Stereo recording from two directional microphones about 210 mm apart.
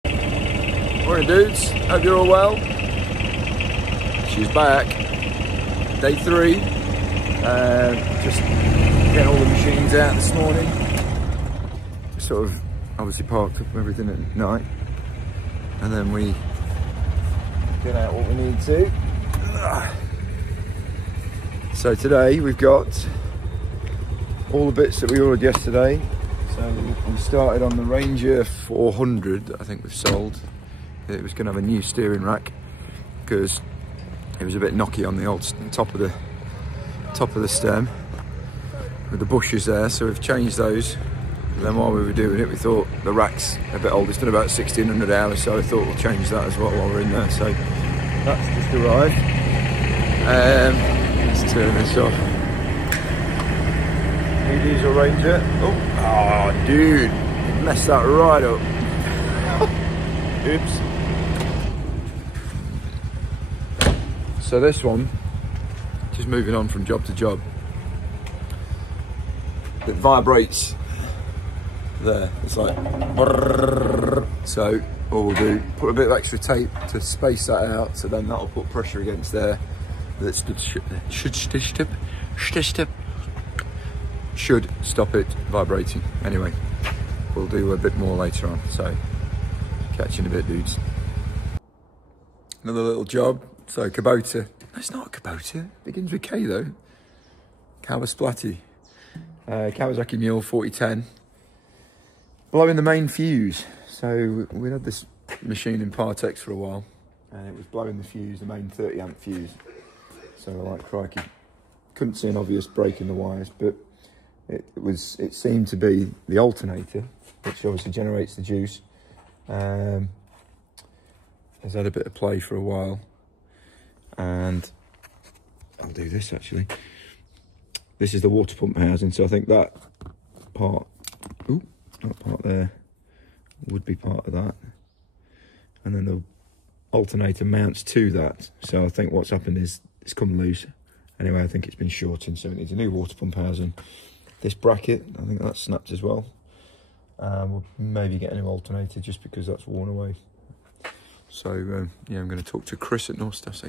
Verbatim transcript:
Morning dudes, hope you're all well. She's back, day three. Uh, just getting all the machines out this morning. Sort of obviously parked up everything at night, and then we get out what we need to. So today we've got all the bits that we ordered yesterday. So we started on the Ranger four hundred that I think we've sold. It was going to have a new steering rack because it was a bit knocky on the old top of the top of the stem with the bushes there. So we've changed those. And then while we were doing it, we thought the rack's a bit old. It's done about sixteen hundred hours, so I thought we'll change that as well while we're in there. So that's just arrived. Um, let's turn this off. New diesel Ranger. Oh, oh dude, you messed that right up. Oops. So this one, just moving on from job to job, it vibrates there. It's like, brrr. So what we'll do, put a bit of extra tape to space that out, so then that'll put pressure against there. That should should stop it vibrating. Anyway, we'll do a bit more later on. So catch you in a bit, dudes. Another little job. So Kubota. No, it's not a Kubota. Begins with K though. Kawasaki. Uh, Kawasaki Mule forty ten. Blowing the main fuse. So we had this machine in Partex for a while, and it was blowing the fuse, the main thirty amp fuse. So like crikey, couldn't see an obvious break in the wires, but it was. It seemed to be the alternator, which obviously generates the juice. Um, has had a bit of play for a while, and I'll do this actually. This is the water pump housing, so I think that part, ooh, that part there would be part of that, and then the alternator mounts to that. So I think what's happened is it's come loose. Anyway, I think it's been shortened, so it needs a new water pump housing. This bracket, I think that's snapped as well. Uh, we'll maybe get a new alternator just because that's worn away. So um, yeah, I'm going to talk to Chris at North Star. Say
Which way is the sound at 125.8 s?
45° left (ahead or behind).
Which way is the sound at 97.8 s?
15° left (ahead or behind).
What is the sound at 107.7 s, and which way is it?
Speech, centre (ahead or behind).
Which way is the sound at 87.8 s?
5° right (ahead or behind).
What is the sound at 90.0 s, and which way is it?
Speech, 5° right (ahead or behind).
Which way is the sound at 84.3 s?
Centre (ahead or behind).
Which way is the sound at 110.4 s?
15° right (ahead or behind).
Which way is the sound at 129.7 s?
20° right (ahead or behind).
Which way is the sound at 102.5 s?
10° right (ahead or behind).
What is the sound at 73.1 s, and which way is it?
Speech, 25° left (ahead or behind).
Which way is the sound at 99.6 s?
5° left (ahead or behind).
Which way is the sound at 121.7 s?
5° right (ahead or behind).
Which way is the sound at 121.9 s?
10° left (ahead or behind).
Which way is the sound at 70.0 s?
25° left (ahead or behind).